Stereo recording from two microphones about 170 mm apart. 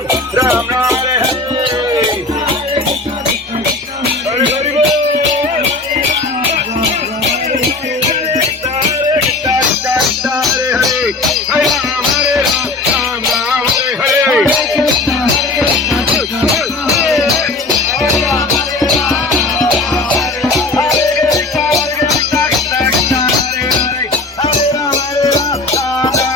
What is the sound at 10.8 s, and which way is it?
Music, centre (ahead or behind).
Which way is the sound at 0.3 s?
20° right (ahead or behind).